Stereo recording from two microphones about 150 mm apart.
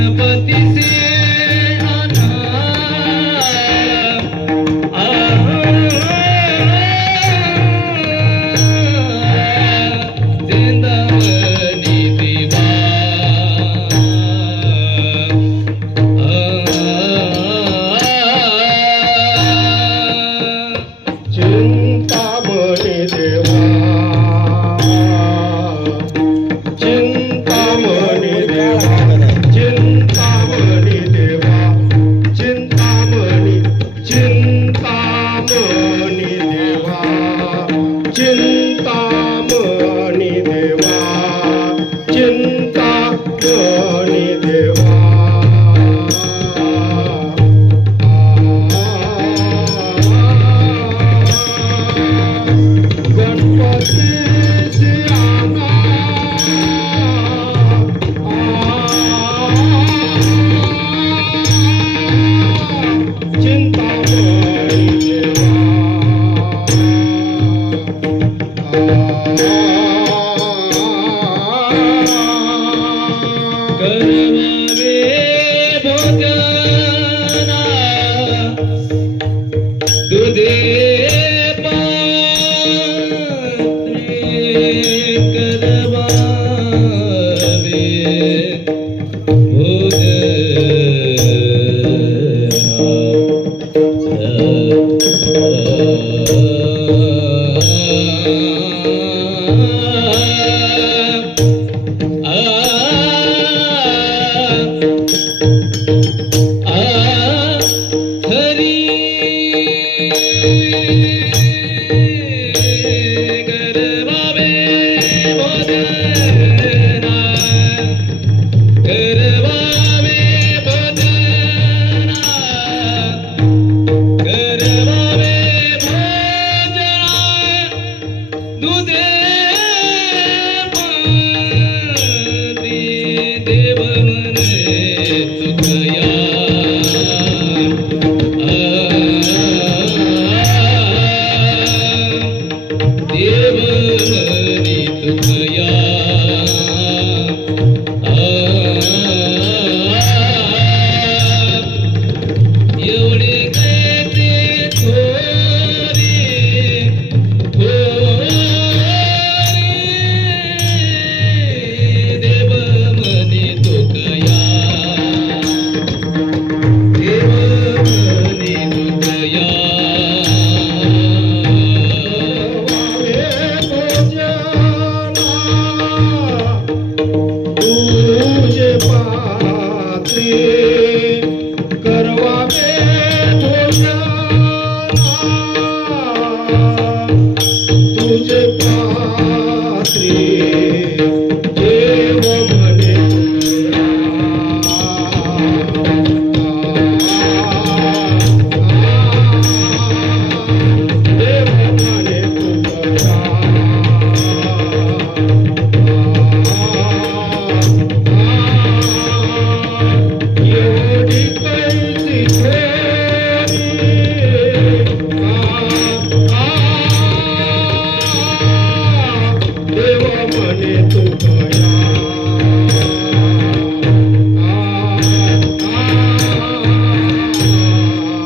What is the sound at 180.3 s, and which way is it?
Music, 35° right (ahead or behind).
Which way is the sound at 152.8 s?
40° right (ahead or behind).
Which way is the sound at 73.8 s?
35° right (ahead or behind).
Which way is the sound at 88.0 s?
35° right (ahead or behind).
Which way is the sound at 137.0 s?
40° right (ahead or behind).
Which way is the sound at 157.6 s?
40° right (ahead or behind).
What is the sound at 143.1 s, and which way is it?
Music, 40° right (ahead or behind).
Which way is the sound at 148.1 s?
40° right (ahead or behind).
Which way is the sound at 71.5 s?
35° right (ahead or behind).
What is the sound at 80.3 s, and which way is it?
Music, 40° right (ahead or behind).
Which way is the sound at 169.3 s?
35° right (ahead or behind).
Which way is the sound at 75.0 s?
35° right (ahead or behind).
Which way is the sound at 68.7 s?
30° right (ahead or behind).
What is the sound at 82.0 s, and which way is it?
Music, 35° right (ahead or behind).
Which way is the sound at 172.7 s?
35° right (ahead or behind).